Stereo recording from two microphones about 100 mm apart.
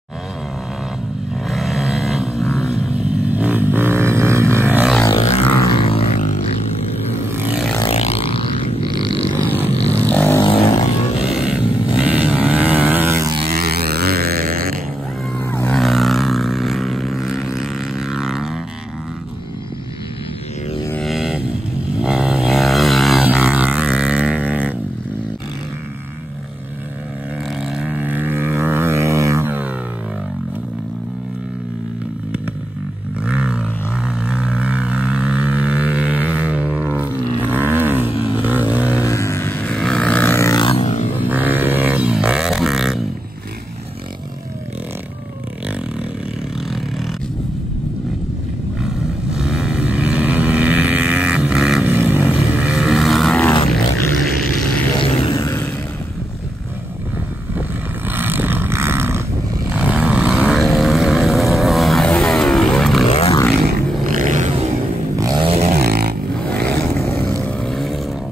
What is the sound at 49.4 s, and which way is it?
Vehicle, 5° right (ahead or behind).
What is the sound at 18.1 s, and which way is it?
Music, centre (ahead or behind).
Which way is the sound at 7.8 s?
70° left (ahead or behind).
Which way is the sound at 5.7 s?
65° left (ahead or behind).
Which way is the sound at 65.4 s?
90° right.